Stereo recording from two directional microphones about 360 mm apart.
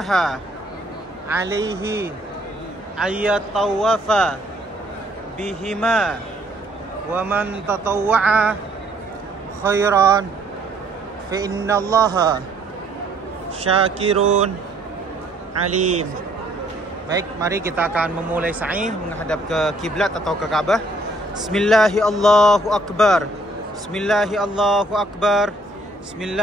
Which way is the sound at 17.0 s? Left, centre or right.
Centre.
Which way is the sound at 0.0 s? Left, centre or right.
Centre.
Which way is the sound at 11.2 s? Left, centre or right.
Centre.